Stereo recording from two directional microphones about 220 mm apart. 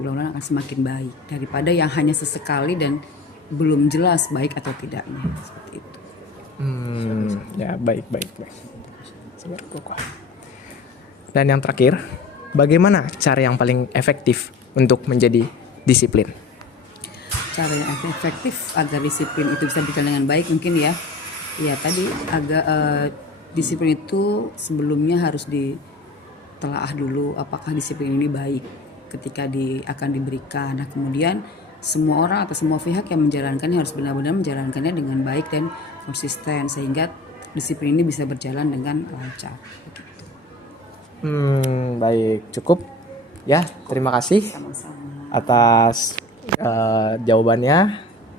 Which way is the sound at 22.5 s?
50° left (ahead or behind).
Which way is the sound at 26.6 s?
50° left (ahead or behind).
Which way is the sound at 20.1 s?
50° left (ahead or behind).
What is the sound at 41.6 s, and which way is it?
Speech, 30° left (ahead or behind).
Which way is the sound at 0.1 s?
50° left (ahead or behind).